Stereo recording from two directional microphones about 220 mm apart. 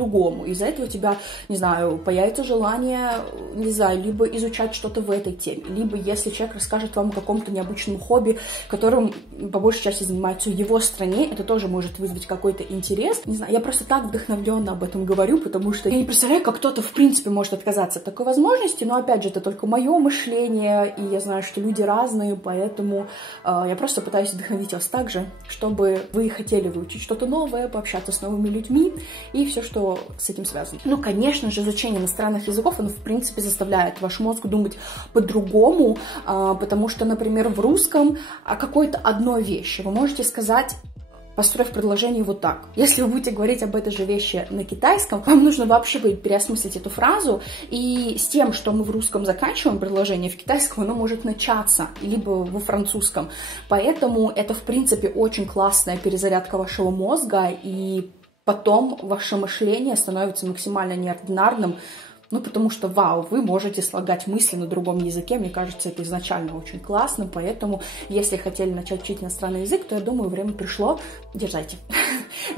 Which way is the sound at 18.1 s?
15° right (ahead or behind).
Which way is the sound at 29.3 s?
20° right (ahead or behind).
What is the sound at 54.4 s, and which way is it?
A woman's voice, 20° right (ahead or behind).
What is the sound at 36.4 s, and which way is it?
A woman's voice, 15° right (ahead or behind).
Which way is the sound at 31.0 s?
10° right (ahead or behind).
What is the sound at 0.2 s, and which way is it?
Speech, 25° right (ahead or behind).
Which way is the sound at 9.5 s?
20° right (ahead or behind).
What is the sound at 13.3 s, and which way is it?
Speech, 20° right (ahead or behind).